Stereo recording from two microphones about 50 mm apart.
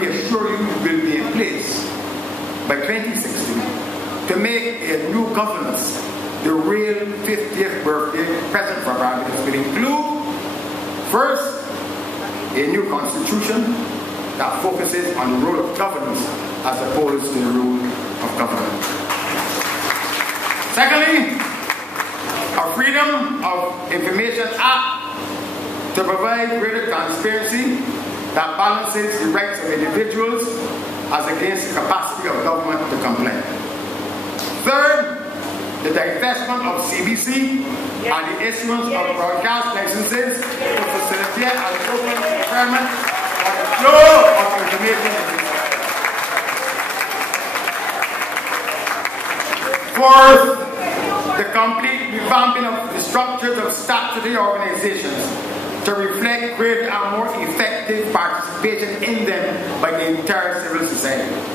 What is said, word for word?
I assure you will be in place by twenty sixteen to make a new governance. The real fiftieth birthday present for Barbados will include, first, a new constitution that focuses on the role of governance as opposed to the role of government. Secondly, a Freedom of Information Act to provide greater transparency that balances the rights of individuals as against the capacity of government to comply. Third, the divestment of C B C yes. and the issuance yes. of broadcast licenses yes. to facilitate an open environment for the flow of information. Fourth, the complete revamping of the structures of statutory organizations to reflect greater and more effective participation in them by the entire civil society.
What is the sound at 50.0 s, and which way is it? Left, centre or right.
Speech, right.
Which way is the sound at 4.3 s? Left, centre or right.
Right.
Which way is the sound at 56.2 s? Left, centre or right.
Right.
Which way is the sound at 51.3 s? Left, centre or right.
Right.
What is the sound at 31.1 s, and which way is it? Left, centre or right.
A man's voice, right.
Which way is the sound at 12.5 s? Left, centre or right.
Right.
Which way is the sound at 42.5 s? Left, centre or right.
Right.